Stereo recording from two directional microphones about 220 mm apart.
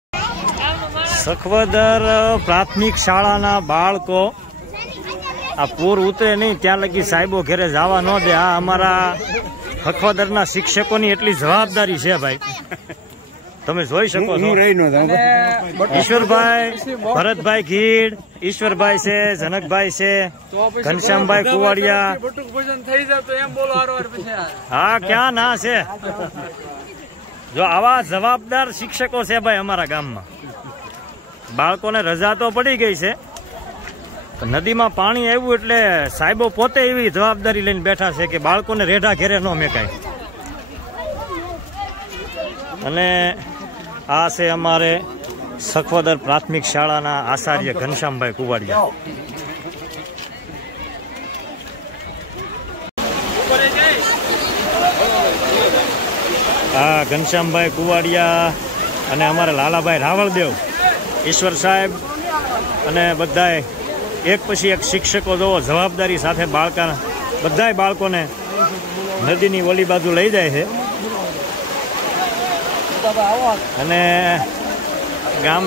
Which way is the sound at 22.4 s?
35° right (ahead or behind).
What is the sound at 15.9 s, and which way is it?
Speech, 10° right (ahead or behind).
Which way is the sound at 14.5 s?
45° right (ahead or behind).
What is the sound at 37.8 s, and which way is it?
A man's voice, 20° right (ahead or behind).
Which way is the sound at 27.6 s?
5° right (ahead or behind).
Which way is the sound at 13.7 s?
15° right (ahead or behind).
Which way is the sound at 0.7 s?
30° right (ahead or behind).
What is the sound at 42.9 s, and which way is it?
A man's voice, 15° right (ahead or behind).